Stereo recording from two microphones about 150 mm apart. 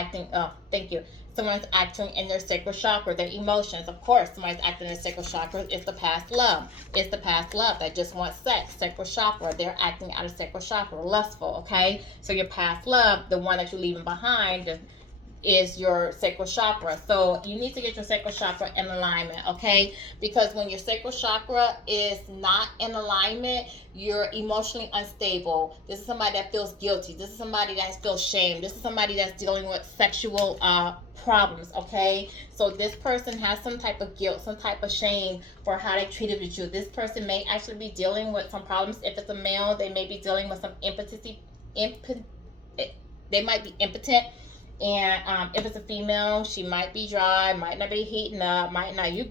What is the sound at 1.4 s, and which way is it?
A woman's voice, 30° right (ahead or behind).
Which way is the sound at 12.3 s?
30° right (ahead or behind).